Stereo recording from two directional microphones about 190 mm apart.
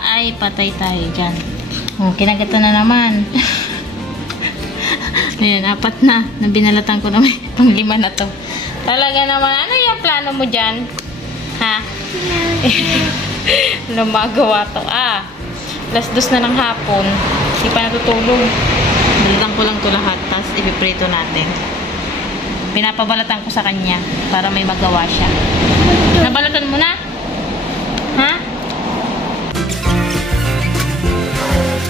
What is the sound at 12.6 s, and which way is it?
Speech, centre (ahead or behind).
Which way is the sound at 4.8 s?
20° left (ahead or behind).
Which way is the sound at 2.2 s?
20° left (ahead or behind).